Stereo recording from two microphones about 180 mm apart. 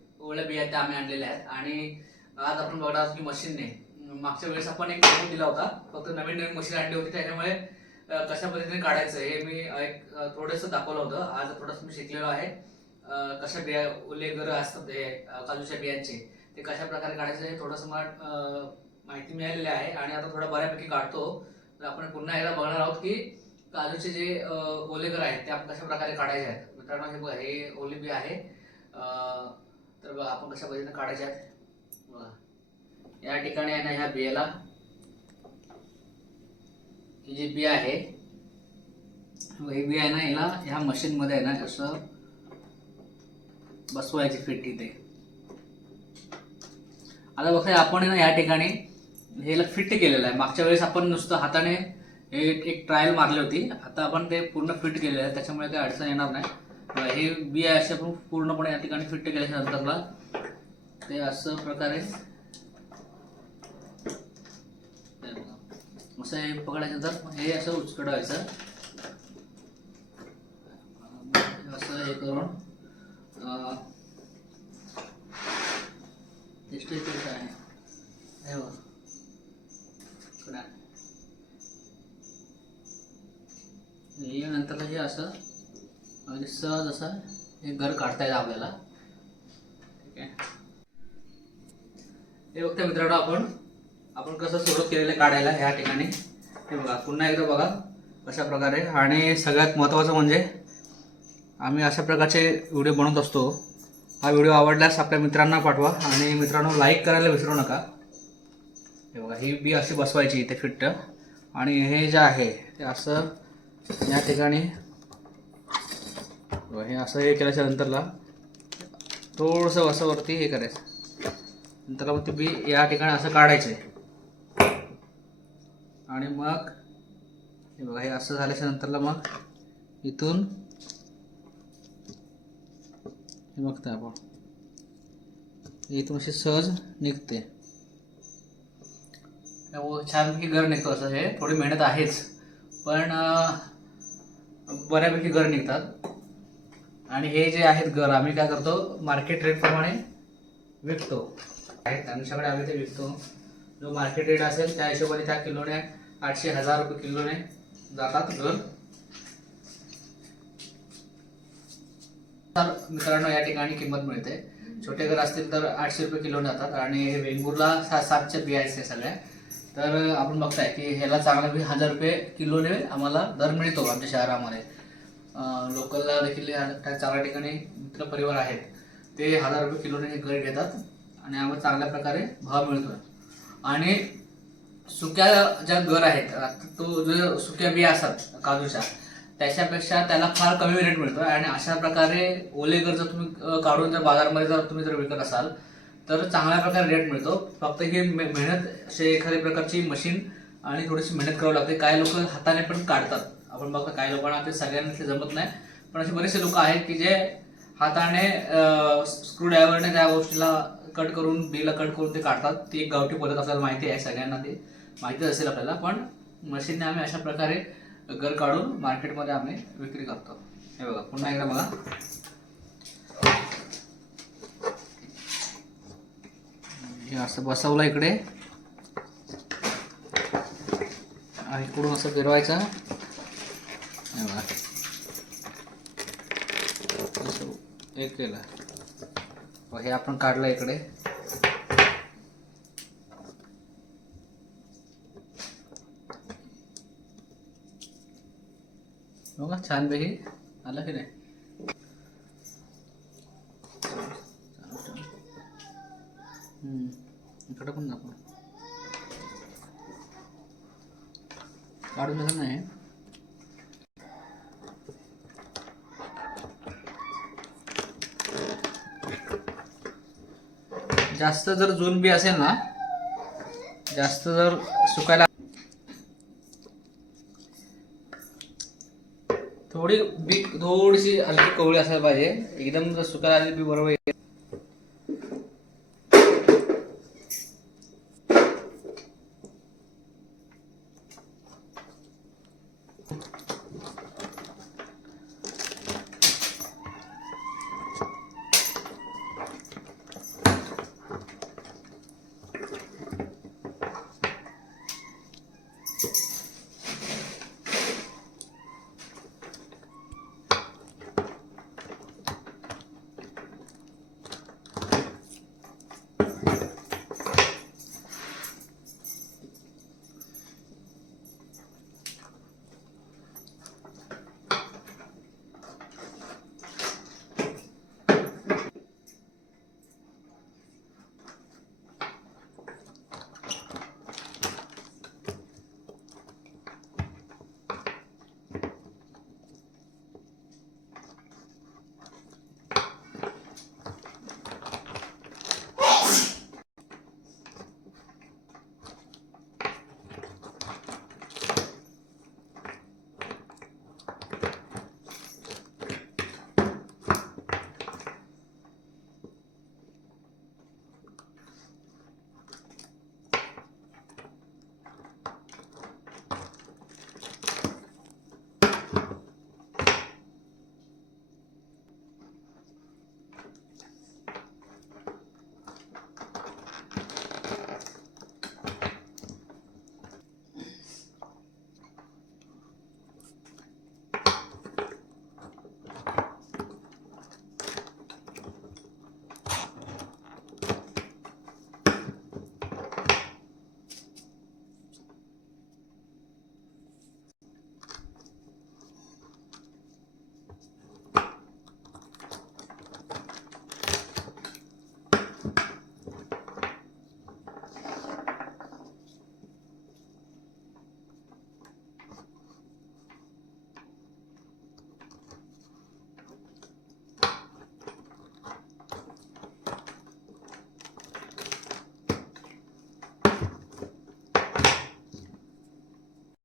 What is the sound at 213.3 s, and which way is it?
A man's voice, 5° left (ahead or behind).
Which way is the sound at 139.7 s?
5° right (ahead or behind).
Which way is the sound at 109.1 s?
20° right (ahead or behind).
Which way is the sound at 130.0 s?
25° left (ahead or behind).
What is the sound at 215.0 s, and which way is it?
A man's voice, 5° left (ahead or behind).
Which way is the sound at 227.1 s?
5° left (ahead or behind).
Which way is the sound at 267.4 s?
5° left (ahead or behind).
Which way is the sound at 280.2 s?
25° left (ahead or behind).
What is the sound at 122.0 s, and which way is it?
Speech, 10° left (ahead or behind).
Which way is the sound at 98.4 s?
5° left (ahead or behind).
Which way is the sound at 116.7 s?
20° left (ahead or behind).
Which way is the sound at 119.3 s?
5° left (ahead or behind).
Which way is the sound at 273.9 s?
5° left (ahead or behind).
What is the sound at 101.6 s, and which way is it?
Speech, 5° left (ahead or behind).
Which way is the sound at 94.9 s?
5° left (ahead or behind).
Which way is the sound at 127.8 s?
10° left (ahead or behind).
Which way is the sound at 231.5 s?
20° left (ahead or behind).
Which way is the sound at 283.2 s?
45° left (ahead or behind).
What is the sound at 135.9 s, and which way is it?
Speech, 25° left (ahead or behind).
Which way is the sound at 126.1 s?
10° left (ahead or behind).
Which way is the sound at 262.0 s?
10° left (ahead or behind).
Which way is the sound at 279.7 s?
5° left (ahead or behind).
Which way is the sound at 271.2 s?
10° left (ahead or behind).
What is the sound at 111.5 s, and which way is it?
Speech, 10° left (ahead or behind).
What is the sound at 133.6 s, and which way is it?
Speech, 30° left (ahead or behind).